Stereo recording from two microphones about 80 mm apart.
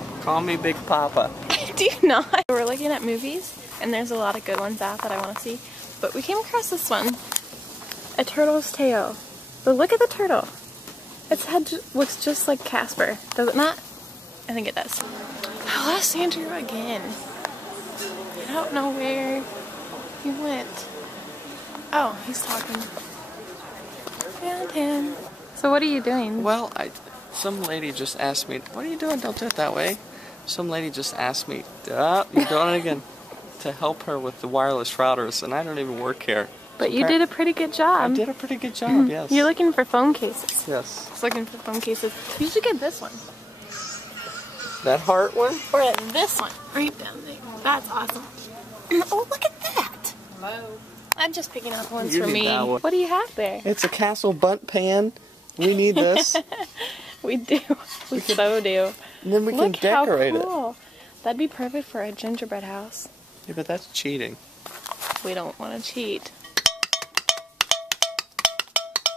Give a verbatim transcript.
Call me Big Papa. I do not. We're looking at movies, and there's a lot of good ones out that I want to see. But we came across this one. A turtle's tail. But look at the turtle. Its head looks just like Casper. Does it not? I think it does. I lost Andrew again. I don't know where he went. Oh, he's talking. Found him. So what are you doing? Well, I, some lady just asked me, what are you doing? Don't do it that way. Some lady just asked me, oh, you're doing it again, to help her with the wireless routers, and I don't even work here. But so you did a pretty good job. I did a pretty good job, mm-hmm. Yes. You're looking for phone cases. Yes. Just looking for phone cases. You should get this one. That heart one? Or this one, right down there. That's awesome. Oh, look at that. Hello. I'm just picking up ones you for me. What do you have there? It's a Castle Bundt pan. We need this. We do. We, we can, so do. And then we Look can decorate how cool. it. That'd be perfect for a gingerbread house. Yeah, but that's cheating. We don't want to cheat.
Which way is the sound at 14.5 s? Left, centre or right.
Centre.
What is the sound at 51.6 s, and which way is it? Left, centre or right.
Speech, left.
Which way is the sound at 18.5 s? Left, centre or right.
Centre.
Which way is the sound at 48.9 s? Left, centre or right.
Centre.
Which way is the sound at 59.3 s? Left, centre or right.
Right.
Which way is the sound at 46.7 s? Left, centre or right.
Right.